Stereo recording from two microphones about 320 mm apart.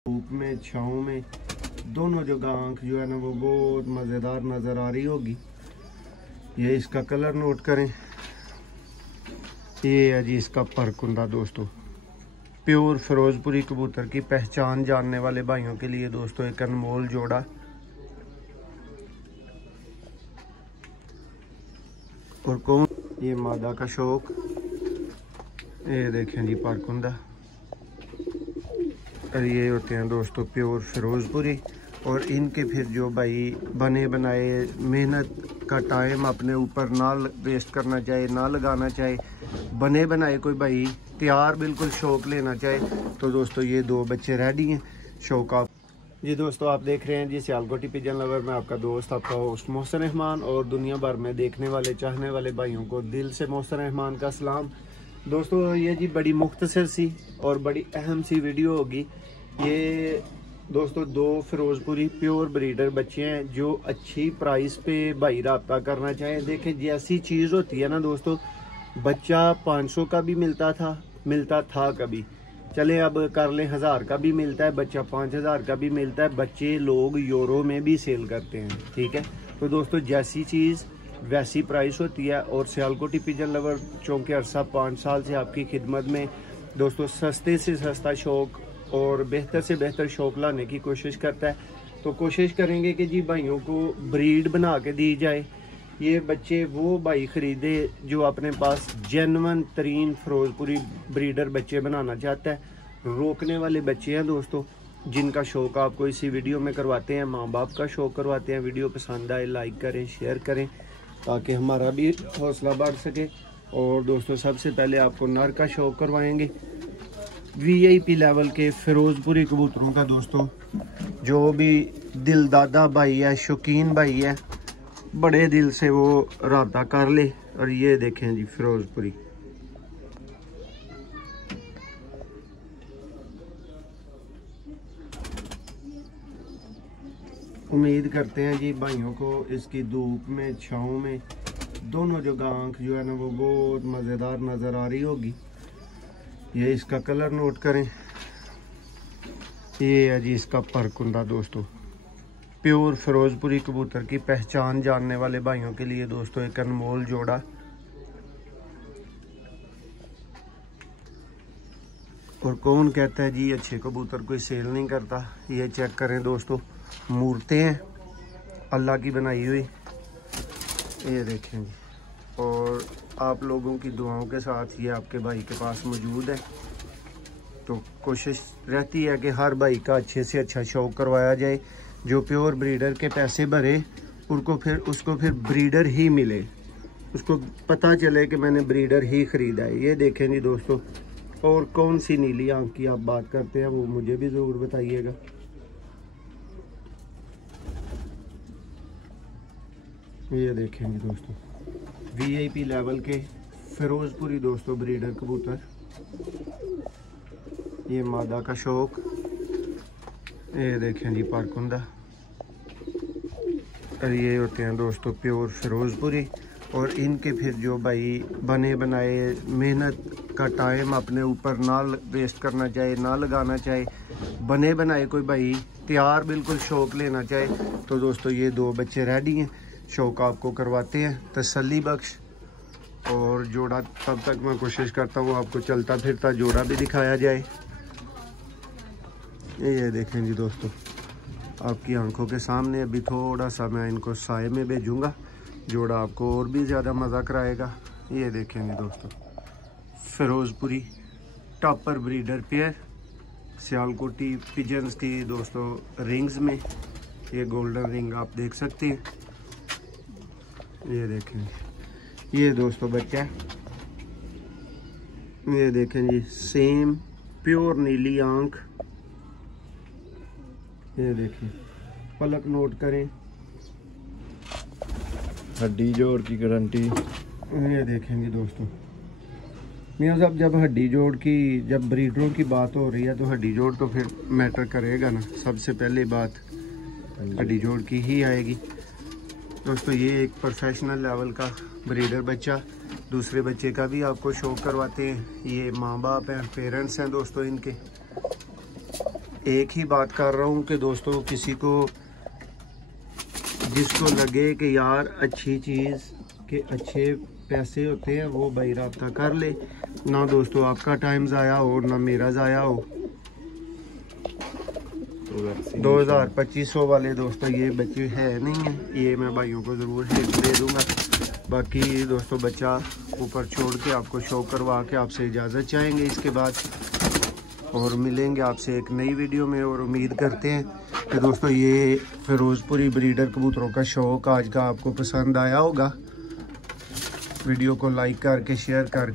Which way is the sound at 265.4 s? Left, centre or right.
Centre.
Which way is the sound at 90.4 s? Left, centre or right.
Centre.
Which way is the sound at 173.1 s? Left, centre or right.
Centre.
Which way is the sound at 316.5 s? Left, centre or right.
Centre.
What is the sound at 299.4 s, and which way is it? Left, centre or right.
Speech, centre.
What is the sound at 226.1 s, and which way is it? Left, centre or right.
Speech, centre.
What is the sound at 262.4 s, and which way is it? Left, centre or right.
Speech, centre.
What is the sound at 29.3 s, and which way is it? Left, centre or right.
Speech, centre.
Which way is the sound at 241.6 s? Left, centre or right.
Centre.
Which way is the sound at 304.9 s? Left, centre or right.
Centre.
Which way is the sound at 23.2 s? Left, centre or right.
Centre.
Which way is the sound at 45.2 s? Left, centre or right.
Centre.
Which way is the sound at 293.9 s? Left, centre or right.
Centre.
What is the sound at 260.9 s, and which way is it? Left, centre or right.
Speech, centre.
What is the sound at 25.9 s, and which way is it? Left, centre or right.
Speech, centre.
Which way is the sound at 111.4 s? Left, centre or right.
Centre.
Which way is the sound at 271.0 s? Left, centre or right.
Centre.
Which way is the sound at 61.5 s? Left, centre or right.
Centre.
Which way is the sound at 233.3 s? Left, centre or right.
Centre.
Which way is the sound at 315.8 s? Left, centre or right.
Centre.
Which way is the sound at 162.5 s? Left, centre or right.
Centre.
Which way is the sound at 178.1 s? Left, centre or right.
Centre.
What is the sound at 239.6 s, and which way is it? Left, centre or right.
Speech, centre.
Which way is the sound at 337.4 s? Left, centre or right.
Centre.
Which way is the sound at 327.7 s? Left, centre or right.
Centre.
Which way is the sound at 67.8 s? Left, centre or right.
Centre.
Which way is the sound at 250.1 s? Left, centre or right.
Centre.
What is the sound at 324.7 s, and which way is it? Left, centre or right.
Speech, centre.